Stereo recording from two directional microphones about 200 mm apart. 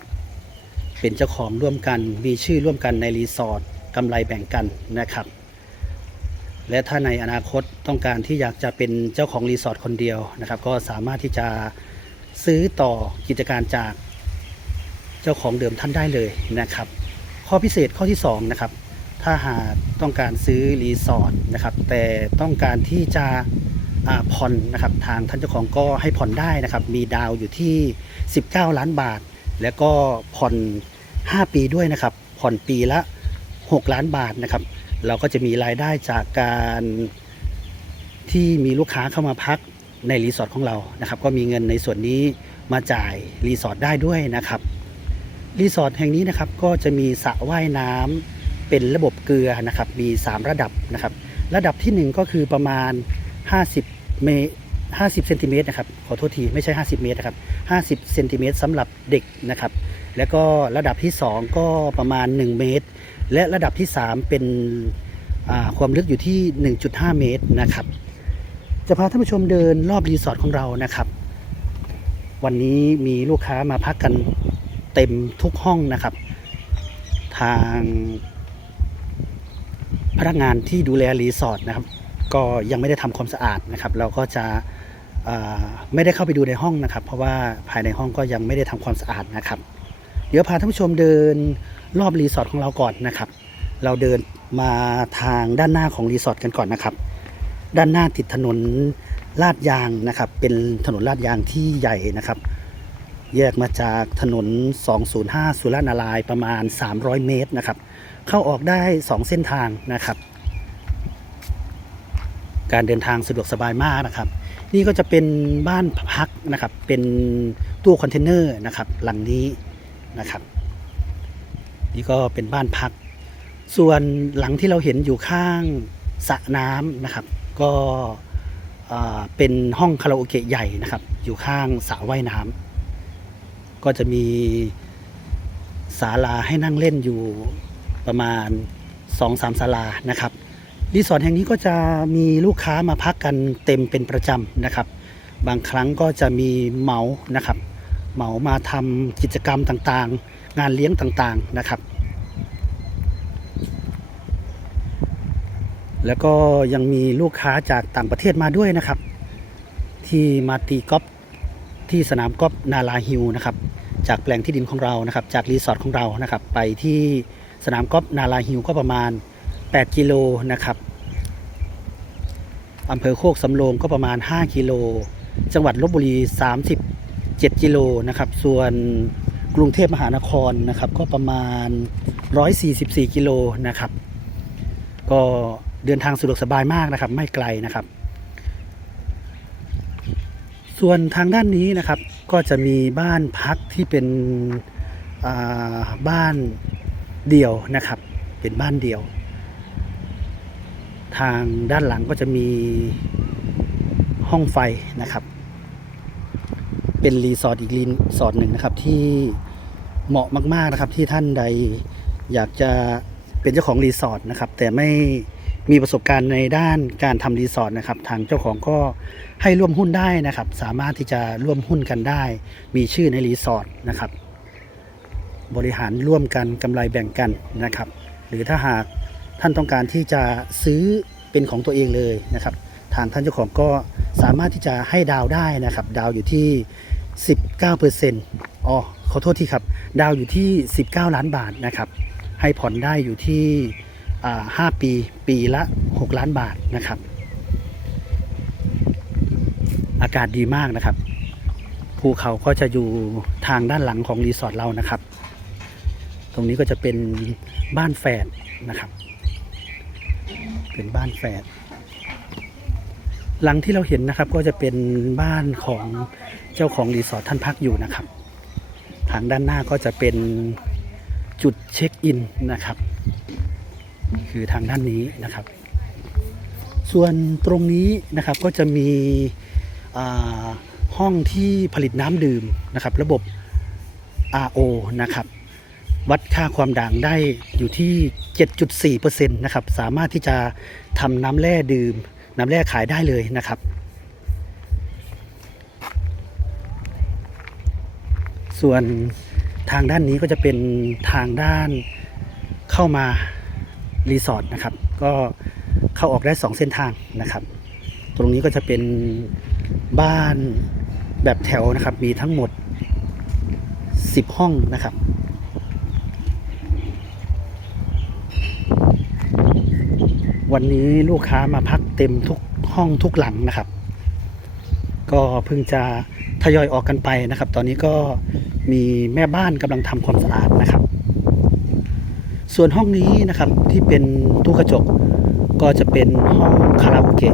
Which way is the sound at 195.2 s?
15° right (ahead or behind).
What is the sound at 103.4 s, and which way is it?
Speech, 20° right (ahead or behind).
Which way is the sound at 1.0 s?
5° right (ahead or behind).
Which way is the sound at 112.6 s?
5° right (ahead or behind).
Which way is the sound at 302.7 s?
5° right (ahead or behind).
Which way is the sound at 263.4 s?
5° right (ahead or behind).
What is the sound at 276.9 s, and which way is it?
Speech, 20° right (ahead or behind).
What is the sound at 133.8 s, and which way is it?
Speech, centre (ahead or behind).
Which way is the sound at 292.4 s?
Centre (ahead or behind).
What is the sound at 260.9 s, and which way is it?
Speech, 15° right (ahead or behind).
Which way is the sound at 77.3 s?
5° right (ahead or behind).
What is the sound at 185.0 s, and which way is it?
Speech, 5° right (ahead or behind).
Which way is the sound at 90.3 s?
5° right (ahead or behind).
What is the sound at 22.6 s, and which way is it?
Speech, 5° right (ahead or behind).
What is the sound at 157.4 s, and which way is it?
Speech, 10° right (ahead or behind).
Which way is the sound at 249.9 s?
10° right (ahead or behind).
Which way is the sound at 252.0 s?
5° right (ahead or behind).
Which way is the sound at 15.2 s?
5° right (ahead or behind).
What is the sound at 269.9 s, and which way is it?
Speech, 10° right (ahead or behind).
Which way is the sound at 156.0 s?
10° right (ahead or behind).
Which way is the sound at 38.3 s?
5° right (ahead or behind).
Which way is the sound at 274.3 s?
5° right (ahead or behind).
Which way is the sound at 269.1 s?
10° right (ahead or behind).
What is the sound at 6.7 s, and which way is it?
Speech, 5° right (ahead or behind).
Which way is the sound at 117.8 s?
5° left (ahead or behind).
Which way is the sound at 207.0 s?
20° right (ahead or behind).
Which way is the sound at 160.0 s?
10° right (ahead or behind).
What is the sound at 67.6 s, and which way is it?
Speech, centre (ahead or behind).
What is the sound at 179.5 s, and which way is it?
Speech, 20° right (ahead or behind).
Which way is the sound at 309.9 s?
20° right (ahead or behind).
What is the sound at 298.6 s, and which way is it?
Speech, 5° right (ahead or behind).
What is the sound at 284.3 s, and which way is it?
Speech, centre (ahead or behind).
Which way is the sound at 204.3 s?
10° right (ahead or behind).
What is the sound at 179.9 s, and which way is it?
Speech, 20° right (ahead or behind).